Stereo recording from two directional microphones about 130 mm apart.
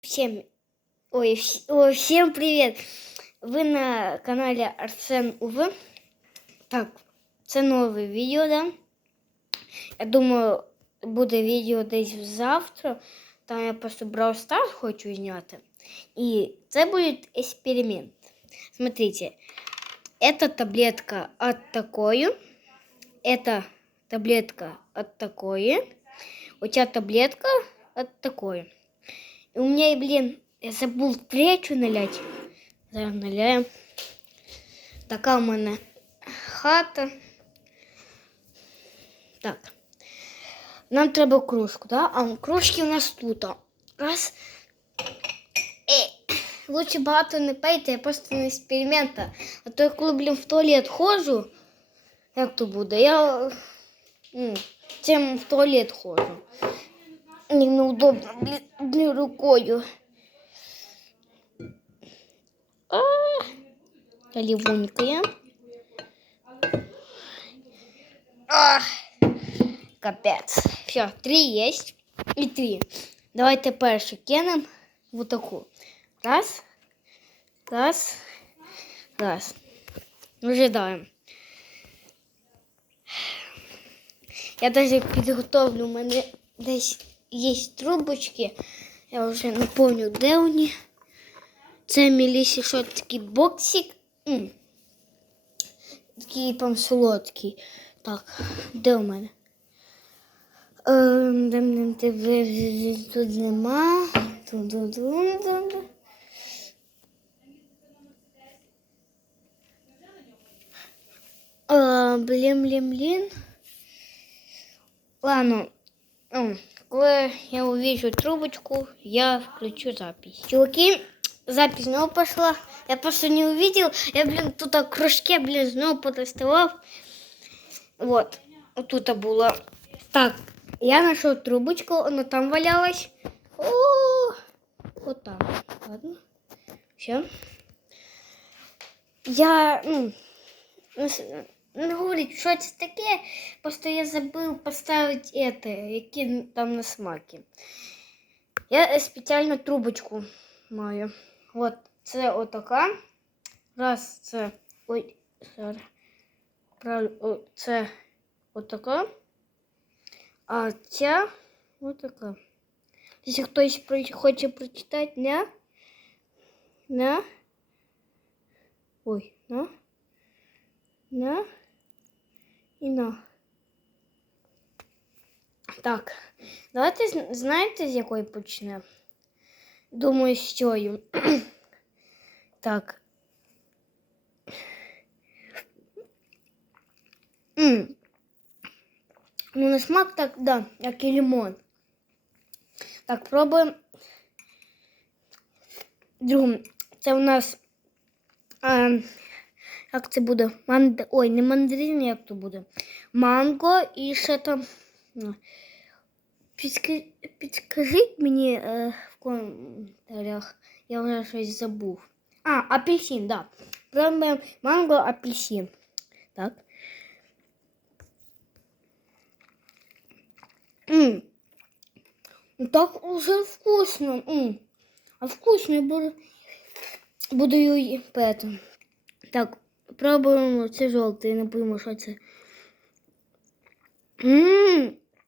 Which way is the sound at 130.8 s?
15° right (ahead or behind).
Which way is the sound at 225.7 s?
65° right (ahead or behind).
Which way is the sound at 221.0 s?
20° right (ahead or behind).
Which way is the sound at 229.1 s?
5° right (ahead or behind).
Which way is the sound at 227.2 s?
45° right (ahead or behind).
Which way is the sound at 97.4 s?
60° right (ahead or behind).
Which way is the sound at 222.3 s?
30° right (ahead or behind).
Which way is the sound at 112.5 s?
10° right (ahead or behind).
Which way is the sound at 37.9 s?
5° right (ahead or behind).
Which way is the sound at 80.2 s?
Centre (ahead or behind).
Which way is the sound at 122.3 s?
15° right (ahead or behind).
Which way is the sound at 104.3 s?
65° right (ahead or behind).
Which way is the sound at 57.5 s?
25° right (ahead or behind).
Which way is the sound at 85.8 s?
25° left (ahead or behind).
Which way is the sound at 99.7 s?
15° right (ahead or behind).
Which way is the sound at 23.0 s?
Centre (ahead or behind).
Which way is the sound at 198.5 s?
25° right (ahead or behind).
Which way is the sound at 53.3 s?
30° right (ahead or behind).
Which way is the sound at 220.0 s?
5° right (ahead or behind).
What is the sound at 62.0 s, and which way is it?
Music, 10° left (ahead or behind).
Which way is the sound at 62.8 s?
15° left (ahead or behind).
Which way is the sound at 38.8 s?
10° right (ahead or behind).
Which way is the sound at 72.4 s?
15° left (ahead or behind).